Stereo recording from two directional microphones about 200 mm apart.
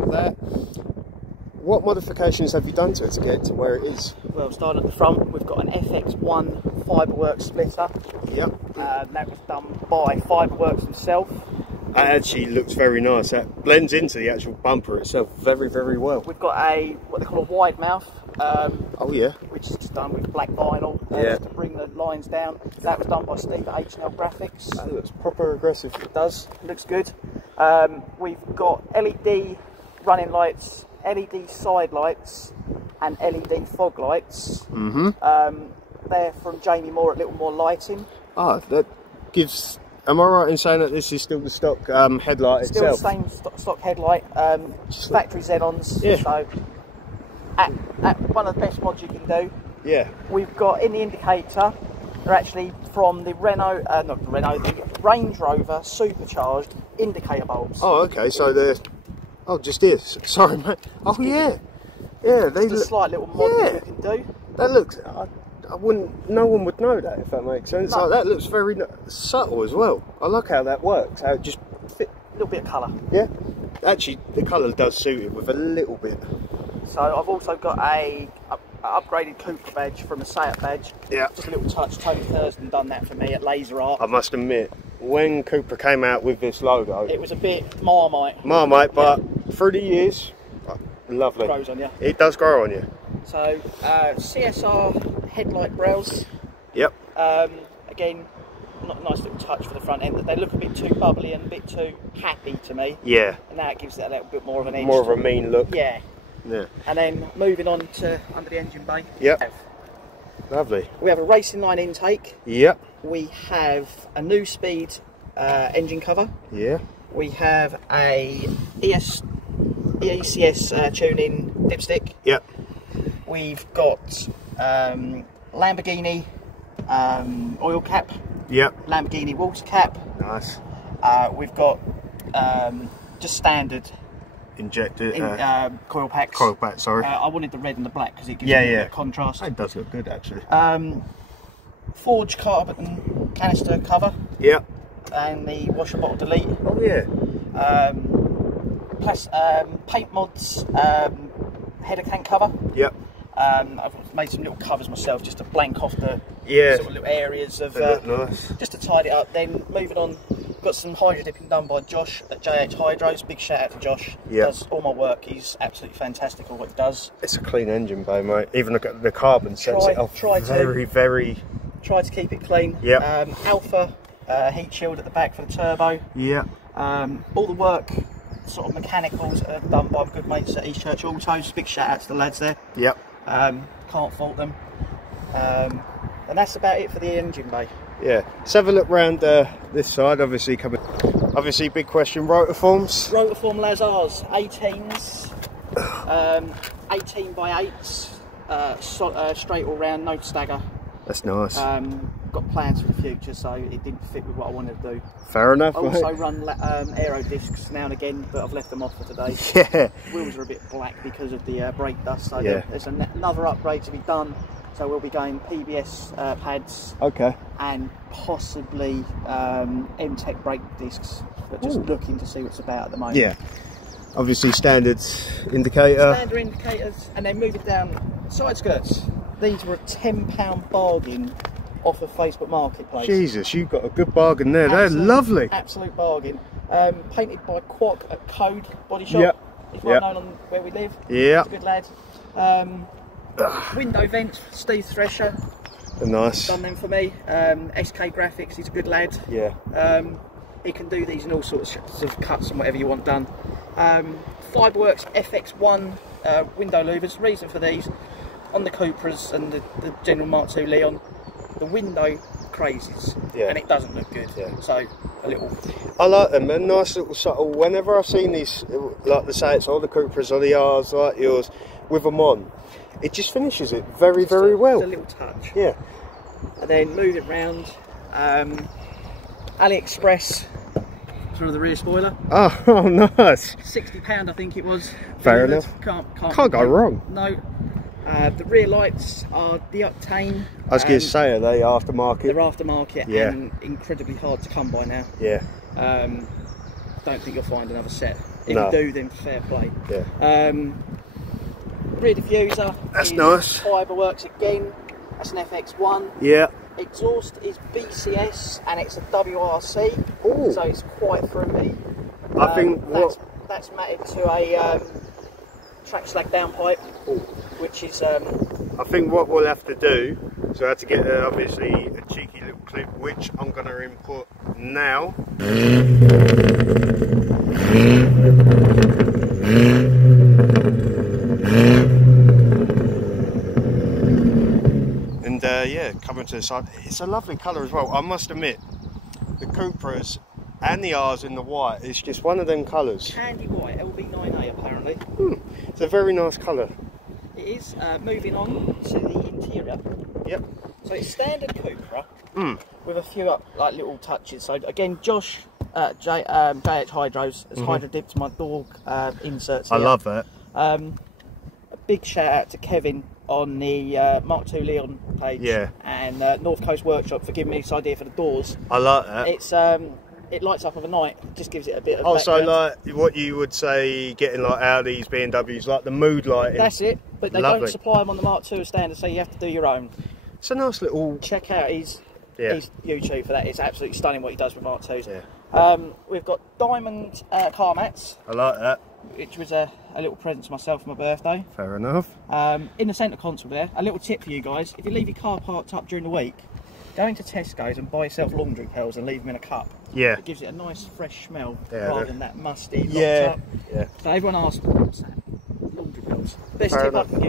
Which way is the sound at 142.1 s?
40° right (ahead or behind).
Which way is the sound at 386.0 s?
40° left (ahead or behind).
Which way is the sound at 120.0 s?
35° right (ahead or behind).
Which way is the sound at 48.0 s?
Centre (ahead or behind).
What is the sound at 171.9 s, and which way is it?
Speech, 45° right (ahead or behind).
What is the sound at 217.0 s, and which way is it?
Speech, 10° left (ahead or behind).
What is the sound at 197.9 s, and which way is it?
Speech, 30° right (ahead or behind).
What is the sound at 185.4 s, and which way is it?
Speech, 40° right (ahead or behind).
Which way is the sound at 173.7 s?
40° right (ahead or behind).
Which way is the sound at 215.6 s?
10° right (ahead or behind).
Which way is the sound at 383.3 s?
45° left (ahead or behind).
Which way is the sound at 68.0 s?
25° left (ahead or behind).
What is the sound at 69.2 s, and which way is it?
Speech, 25° left (ahead or behind).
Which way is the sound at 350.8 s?
45° left (ahead or behind).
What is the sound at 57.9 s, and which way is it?
Speech, 25° left (ahead or behind).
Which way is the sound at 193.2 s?
40° right (ahead or behind).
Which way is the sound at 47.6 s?
10° right (ahead or behind).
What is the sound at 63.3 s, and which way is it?
Speech, 20° left (ahead or behind).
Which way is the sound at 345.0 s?
Centre (ahead or behind).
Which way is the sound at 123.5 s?
45° right (ahead or behind).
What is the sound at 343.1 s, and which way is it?
Speech, 60° left (ahead or behind).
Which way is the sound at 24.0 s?
15° right (ahead or behind).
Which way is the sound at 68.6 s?
15° left (ahead or behind).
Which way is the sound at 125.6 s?
50° right (ahead or behind).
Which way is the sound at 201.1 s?
15° left (ahead or behind).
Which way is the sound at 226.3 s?
60° left (ahead or behind).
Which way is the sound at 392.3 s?
30° left (ahead or behind).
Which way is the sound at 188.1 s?
Centre (ahead or behind).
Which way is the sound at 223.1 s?
20° left (ahead or behind).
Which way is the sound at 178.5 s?
40° right (ahead or behind).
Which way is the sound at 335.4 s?
Centre (ahead or behind).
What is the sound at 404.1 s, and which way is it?
Speech, 50° left (ahead or behind).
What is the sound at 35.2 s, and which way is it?
Speech, 20° right (ahead or behind).